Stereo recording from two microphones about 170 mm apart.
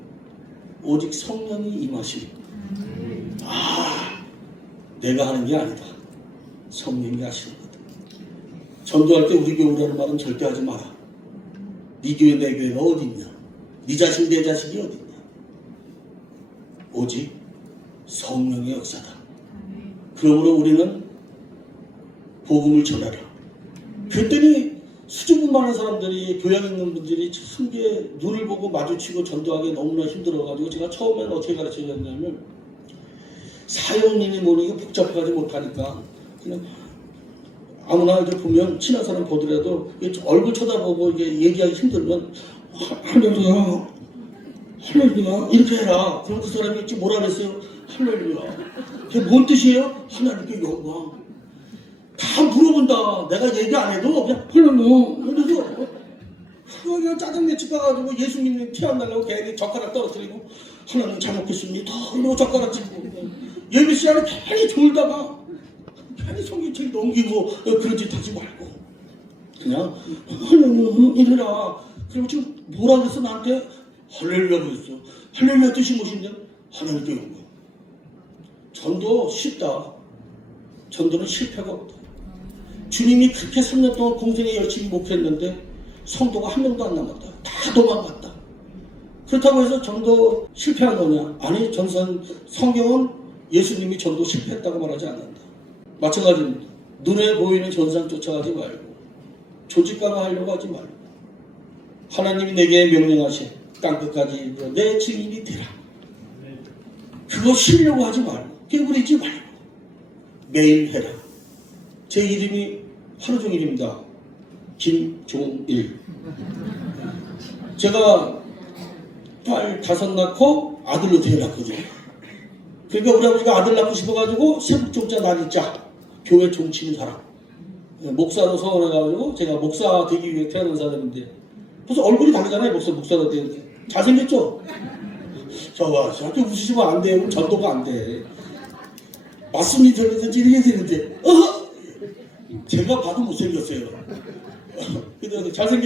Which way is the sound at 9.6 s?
35° left (ahead or behind).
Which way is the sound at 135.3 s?
35° right (ahead or behind).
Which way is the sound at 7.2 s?
35° right (ahead or behind).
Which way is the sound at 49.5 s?
35° right (ahead or behind).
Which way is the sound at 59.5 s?
35° right (ahead or behind).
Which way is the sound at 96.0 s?
35° right (ahead or behind).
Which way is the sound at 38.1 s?
35° left (ahead or behind).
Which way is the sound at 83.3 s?
35° right (ahead or behind).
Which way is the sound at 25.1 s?
35° left (ahead or behind).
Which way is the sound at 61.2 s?
35° left (ahead or behind).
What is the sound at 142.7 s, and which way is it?
A man's voice, 40° right (ahead or behind).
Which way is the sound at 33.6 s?
35° left (ahead or behind).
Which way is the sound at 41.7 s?
35° right (ahead or behind).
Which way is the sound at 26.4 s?
35° right (ahead or behind).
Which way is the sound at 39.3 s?
35° right (ahead or behind).